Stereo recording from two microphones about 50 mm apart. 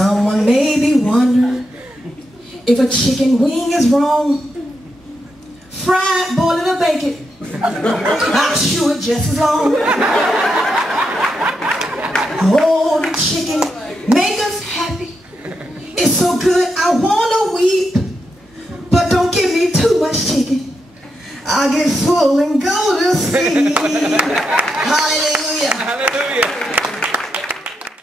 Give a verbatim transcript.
Someone may be wondering if a chicken wing is wrong. Fried, boil it, or bake it, I'll chew it just as long. Oh, the chicken make us happy. It's so good I wanna weep. But don't give me too much chicken. I'll get full and go to sleep. Hallelujah. Hallelujah.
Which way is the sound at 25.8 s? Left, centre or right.
Right.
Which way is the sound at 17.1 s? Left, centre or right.
Centre.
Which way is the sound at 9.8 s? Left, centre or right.
Centre.